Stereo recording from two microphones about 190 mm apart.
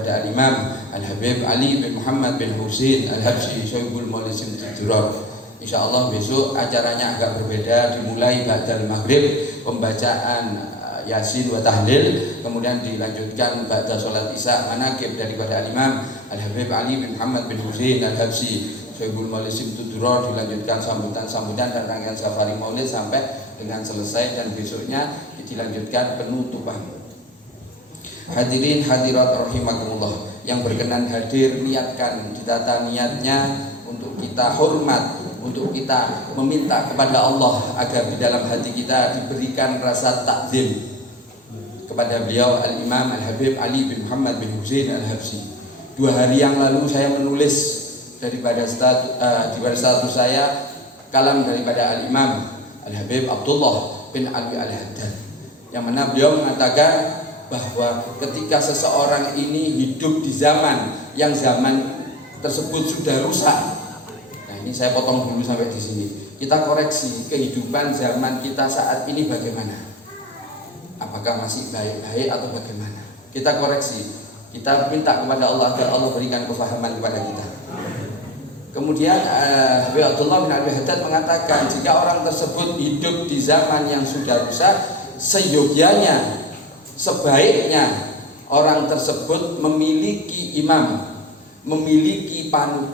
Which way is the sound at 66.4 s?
40° left (ahead or behind).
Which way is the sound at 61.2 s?
40° left (ahead or behind).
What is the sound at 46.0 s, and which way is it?
A man's voice, 40° left (ahead or behind).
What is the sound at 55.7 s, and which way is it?
A man's voice, 40° left (ahead or behind).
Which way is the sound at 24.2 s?
45° left (ahead or behind).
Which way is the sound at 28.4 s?
40° left (ahead or behind).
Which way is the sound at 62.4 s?
40° left (ahead or behind).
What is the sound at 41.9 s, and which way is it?
A man's voice, 40° left (ahead or behind).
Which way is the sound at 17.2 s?
40° left (ahead or behind).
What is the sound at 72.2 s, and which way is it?
A man's voice, 45° left (ahead or behind).